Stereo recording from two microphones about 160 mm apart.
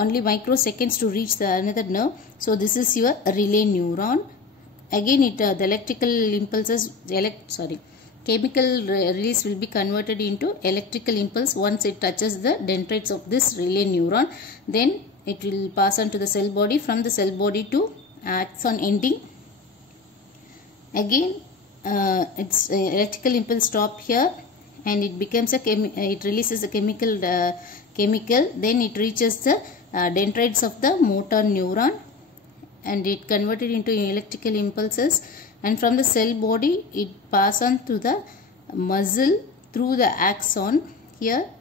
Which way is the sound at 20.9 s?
60° left (ahead or behind).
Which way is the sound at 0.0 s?
65° left (ahead or behind).